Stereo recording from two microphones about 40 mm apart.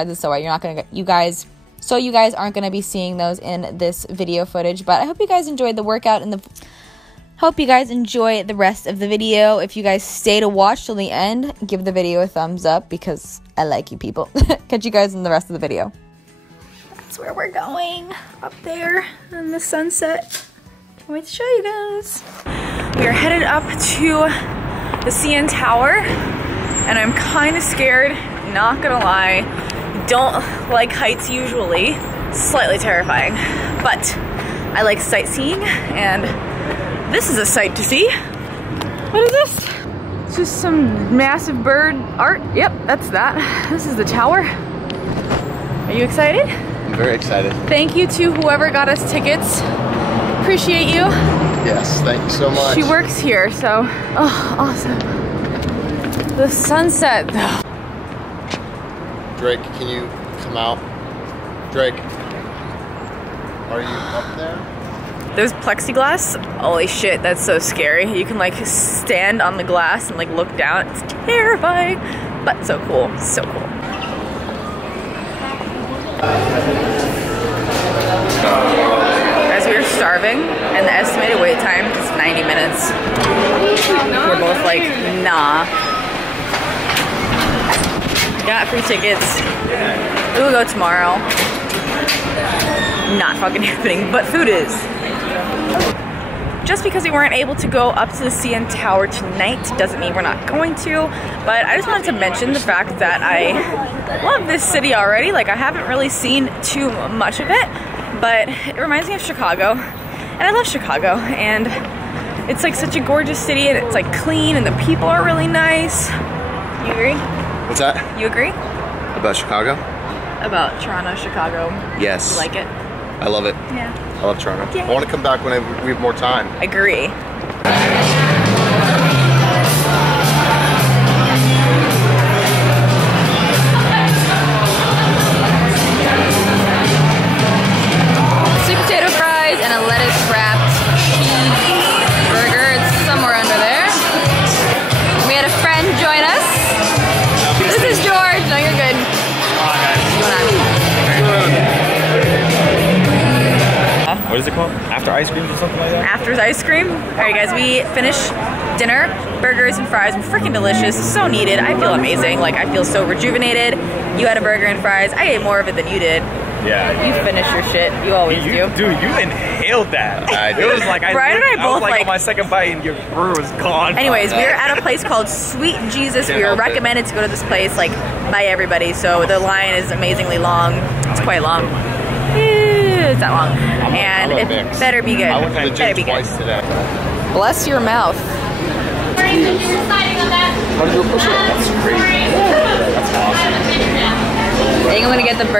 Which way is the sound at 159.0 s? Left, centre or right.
Centre.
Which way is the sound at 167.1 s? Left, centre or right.
Left.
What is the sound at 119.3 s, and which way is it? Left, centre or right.
Speech, centre.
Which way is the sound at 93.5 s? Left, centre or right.
Centre.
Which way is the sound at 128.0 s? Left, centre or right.
Right.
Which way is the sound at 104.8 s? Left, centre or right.
Left.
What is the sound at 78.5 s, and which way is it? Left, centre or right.
Speech, centre.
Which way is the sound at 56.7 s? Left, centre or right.
Centre.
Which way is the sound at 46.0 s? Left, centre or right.
Right.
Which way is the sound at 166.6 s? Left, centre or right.
Left.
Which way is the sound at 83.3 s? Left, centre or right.
Left.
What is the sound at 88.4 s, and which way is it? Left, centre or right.
Speech, centre.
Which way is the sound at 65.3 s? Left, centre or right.
Centre.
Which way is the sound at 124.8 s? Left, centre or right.
Centre.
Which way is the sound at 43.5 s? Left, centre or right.
Right.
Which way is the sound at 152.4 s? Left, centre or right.
Centre.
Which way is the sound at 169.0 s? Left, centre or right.
Left.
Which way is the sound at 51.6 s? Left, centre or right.
Centre.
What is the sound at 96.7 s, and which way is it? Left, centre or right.
Speech, centre.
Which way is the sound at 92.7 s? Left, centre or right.
Centre.